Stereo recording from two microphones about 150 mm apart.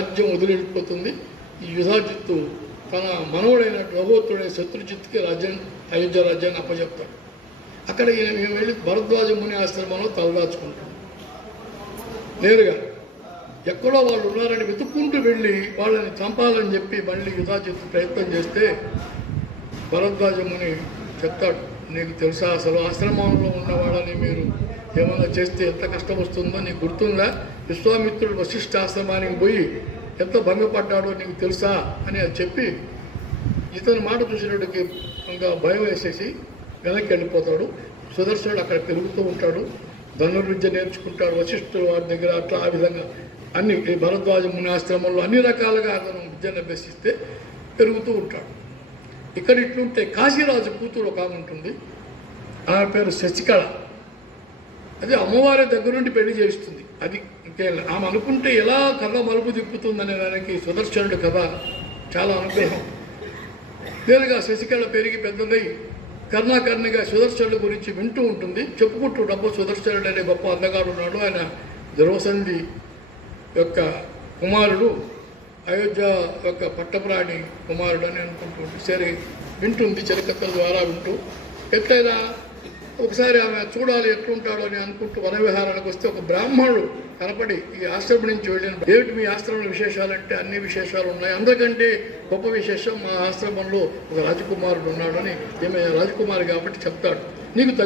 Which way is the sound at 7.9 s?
55° right (ahead or behind).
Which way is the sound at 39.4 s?
65° right (ahead or behind).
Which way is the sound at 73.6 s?
70° right (ahead or behind).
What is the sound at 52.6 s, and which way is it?
A man's voice, 90° right.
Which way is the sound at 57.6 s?
70° right (ahead or behind).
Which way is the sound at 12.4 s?
55° right (ahead or behind).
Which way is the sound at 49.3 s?
70° right (ahead or behind).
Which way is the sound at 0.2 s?
50° right (ahead or behind).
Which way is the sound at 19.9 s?
65° right (ahead or behind).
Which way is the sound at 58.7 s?
75° right (ahead or behind).